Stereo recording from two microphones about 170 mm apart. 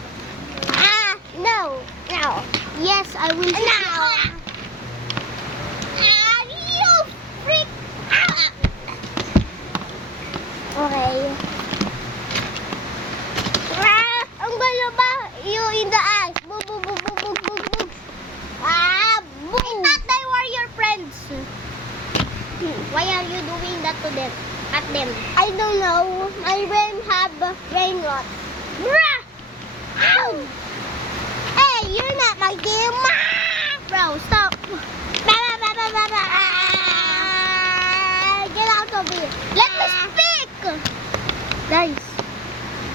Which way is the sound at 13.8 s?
10° left (ahead or behind).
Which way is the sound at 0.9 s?
15° left (ahead or behind).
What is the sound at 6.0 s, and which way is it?
Children playing, 30° right (ahead or behind).